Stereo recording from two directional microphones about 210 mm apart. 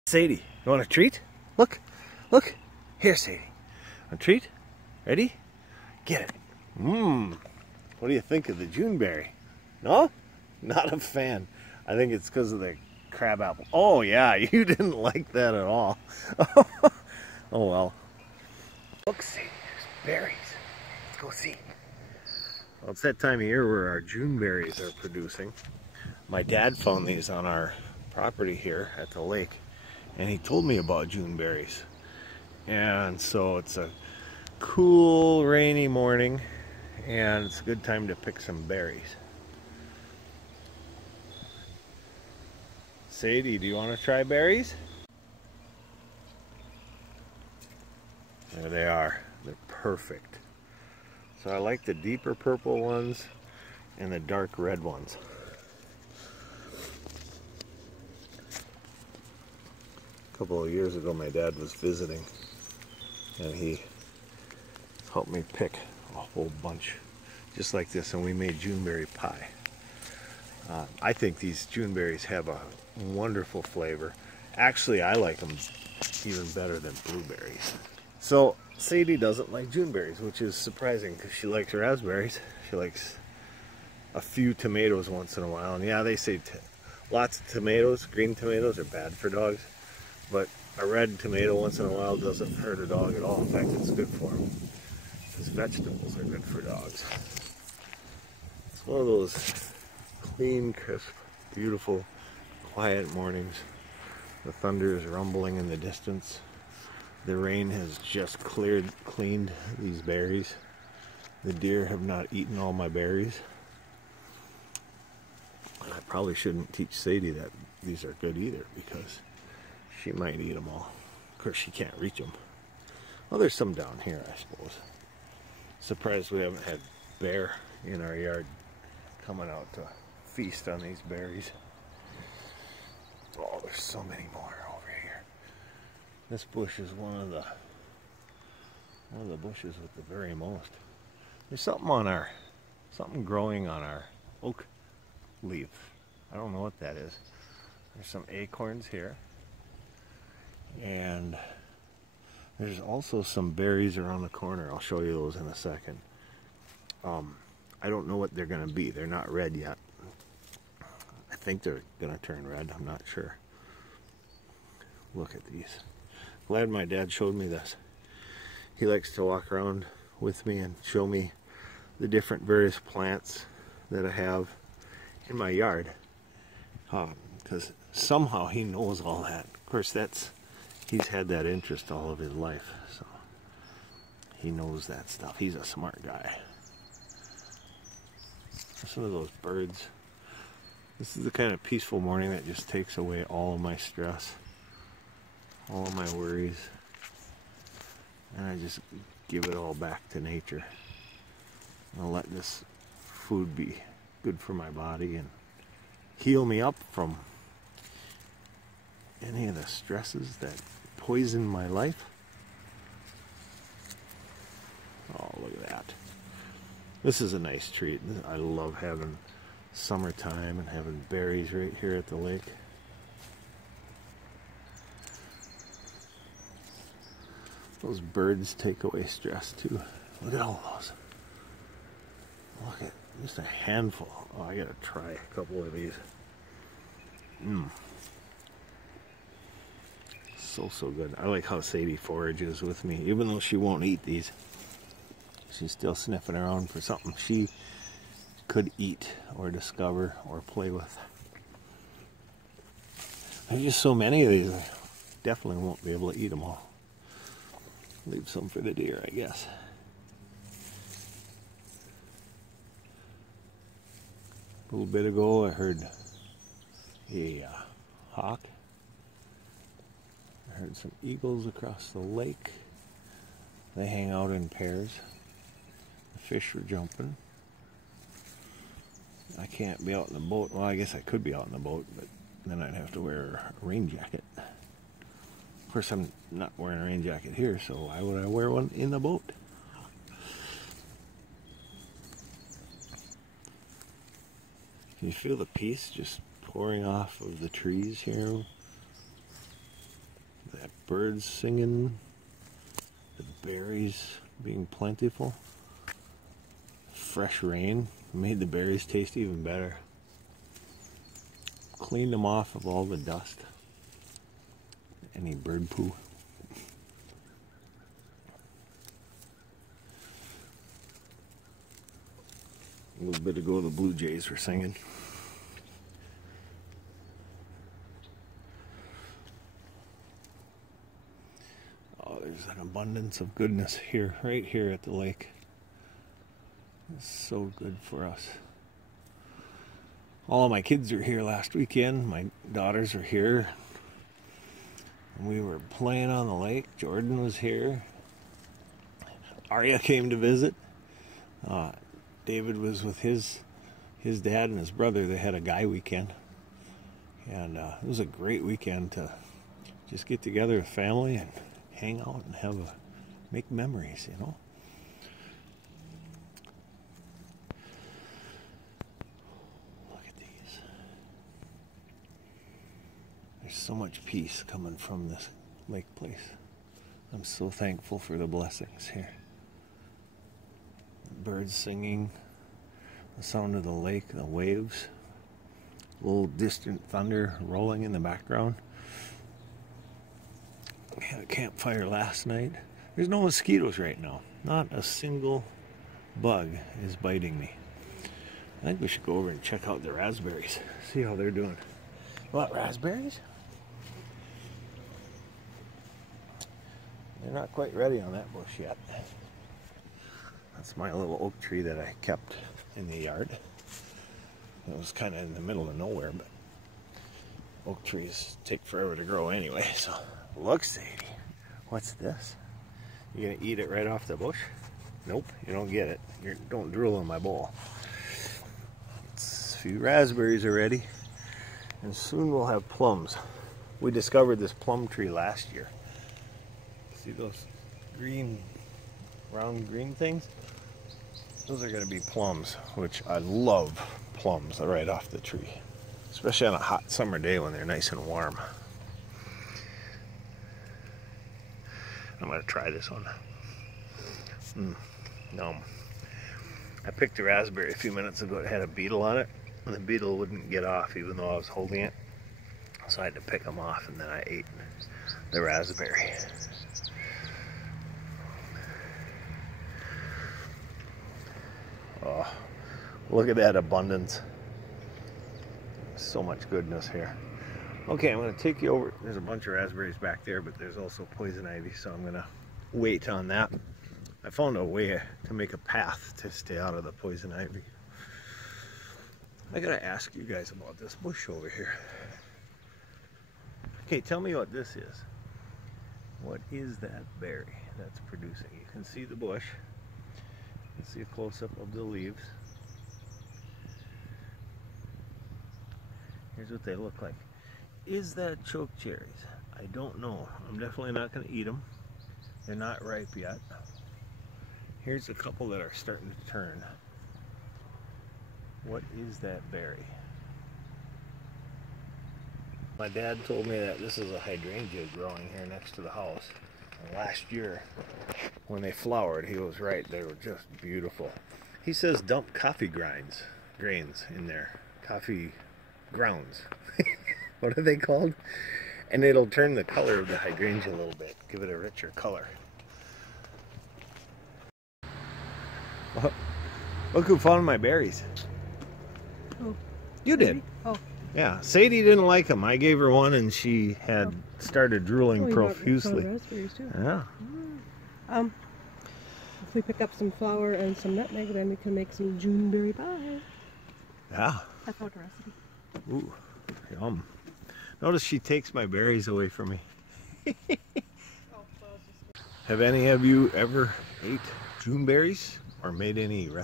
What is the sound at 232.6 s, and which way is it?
Speech, 20° right (ahead or behind).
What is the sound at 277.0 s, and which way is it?
Speech, 35° right (ahead or behind).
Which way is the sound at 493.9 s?
25° left (ahead or behind).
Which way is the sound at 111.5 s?
25° right (ahead or behind).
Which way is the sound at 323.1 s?
25° right (ahead or behind).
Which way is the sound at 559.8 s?
30° right (ahead or behind).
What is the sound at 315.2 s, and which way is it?
Speech, 30° right (ahead or behind).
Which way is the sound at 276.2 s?
35° right (ahead or behind).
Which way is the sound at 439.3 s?
30° right (ahead or behind).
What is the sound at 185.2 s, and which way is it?
Speech, 20° right (ahead or behind).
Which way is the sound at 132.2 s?
20° right (ahead or behind).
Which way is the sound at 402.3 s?
25° right (ahead or behind).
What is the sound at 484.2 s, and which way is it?
Speech, 15° left (ahead or behind).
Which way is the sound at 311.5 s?
25° right (ahead or behind).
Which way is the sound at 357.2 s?
35° right (ahead or behind).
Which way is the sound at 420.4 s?
10° right (ahead or behind).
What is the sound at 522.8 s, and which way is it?
Speech, 10° right (ahead or behind).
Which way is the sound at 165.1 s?
15° right (ahead or behind).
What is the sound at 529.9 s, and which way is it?
Speech, 20° right (ahead or behind).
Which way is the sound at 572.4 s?
25° left (ahead or behind).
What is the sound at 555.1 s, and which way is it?
Speech, 20° left (ahead or behind).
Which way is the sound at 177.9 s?
30° right (ahead or behind).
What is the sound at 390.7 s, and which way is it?
Speech, 45° right (ahead or behind).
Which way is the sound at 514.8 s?
30° left (ahead or behind).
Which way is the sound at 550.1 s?
20° left (ahead or behind).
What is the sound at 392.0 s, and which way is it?
Speech, 45° right (ahead or behind).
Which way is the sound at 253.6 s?
25° right (ahead or behind).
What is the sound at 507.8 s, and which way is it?
Speech, 30° left (ahead or behind).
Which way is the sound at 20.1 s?
5° left (ahead or behind).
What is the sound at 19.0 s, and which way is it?
Speech, 10° right (ahead or behind).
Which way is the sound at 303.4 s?
25° right (ahead or behind).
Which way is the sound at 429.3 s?
10° right (ahead or behind).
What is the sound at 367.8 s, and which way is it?
Vehicle, 40° right (ahead or behind).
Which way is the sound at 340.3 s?
35° right (ahead or behind).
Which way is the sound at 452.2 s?
Centre (ahead or behind).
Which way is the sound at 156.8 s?
20° right (ahead or behind).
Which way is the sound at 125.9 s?
25° right (ahead or behind).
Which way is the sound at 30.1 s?
30° left (ahead or behind).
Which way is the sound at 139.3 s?
30° right (ahead or behind).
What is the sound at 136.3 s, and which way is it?
Speech, 25° right (ahead or behind).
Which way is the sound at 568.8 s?
25° left (ahead or behind).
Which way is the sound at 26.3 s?
25° left (ahead or behind).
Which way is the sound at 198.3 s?
20° right (ahead or behind).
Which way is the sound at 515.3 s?
40° left (ahead or behind).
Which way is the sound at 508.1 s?
15° left (ahead or behind).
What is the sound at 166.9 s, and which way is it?
Speech, 25° right (ahead or behind).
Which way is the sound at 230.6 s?
20° right (ahead or behind).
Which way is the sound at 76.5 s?
25° left (ahead or behind).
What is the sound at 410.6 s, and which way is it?
Speech, 15° right (ahead or behind).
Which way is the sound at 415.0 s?
30° right (ahead or behind).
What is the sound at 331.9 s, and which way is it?
Speech, 40° right (ahead or behind).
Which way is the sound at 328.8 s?
45° right (ahead or behind).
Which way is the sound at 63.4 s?
15° left (ahead or behind).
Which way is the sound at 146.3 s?
5° right (ahead or behind).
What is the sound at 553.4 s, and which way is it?
Speech, 25° left (ahead or behind).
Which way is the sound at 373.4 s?
35° right (ahead or behind).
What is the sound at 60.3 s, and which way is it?
Speech, 15° left (ahead or behind).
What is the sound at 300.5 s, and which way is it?
Speech, 30° right (ahead or behind).